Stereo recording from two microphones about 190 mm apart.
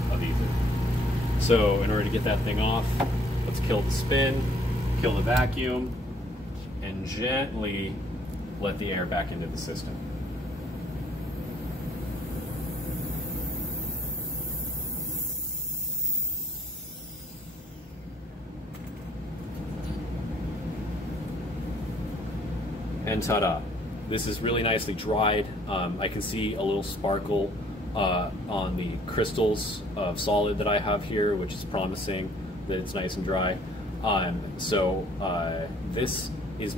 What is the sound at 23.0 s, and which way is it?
Speech, 15° left (ahead or behind).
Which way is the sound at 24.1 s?
25° left (ahead or behind).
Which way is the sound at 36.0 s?
25° left (ahead or behind).